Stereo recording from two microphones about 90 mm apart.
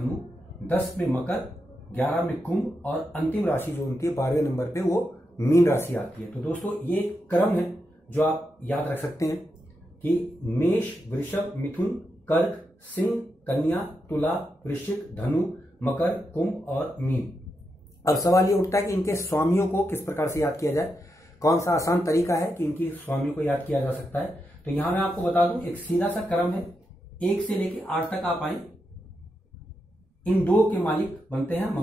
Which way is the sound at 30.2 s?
20° left (ahead or behind).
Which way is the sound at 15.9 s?
25° left (ahead or behind).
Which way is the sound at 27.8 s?
20° left (ahead or behind).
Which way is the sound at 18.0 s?
40° left (ahead or behind).